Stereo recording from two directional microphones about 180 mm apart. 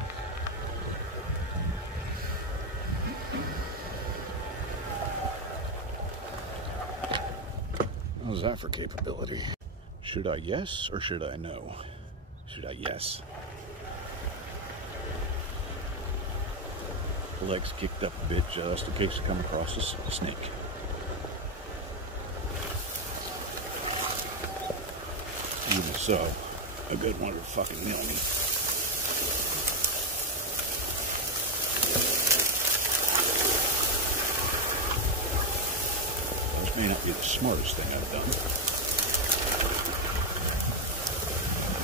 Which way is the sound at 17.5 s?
30° right (ahead or behind).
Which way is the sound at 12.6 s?
30° right (ahead or behind).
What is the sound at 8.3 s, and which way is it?
Speech, 30° right (ahead or behind).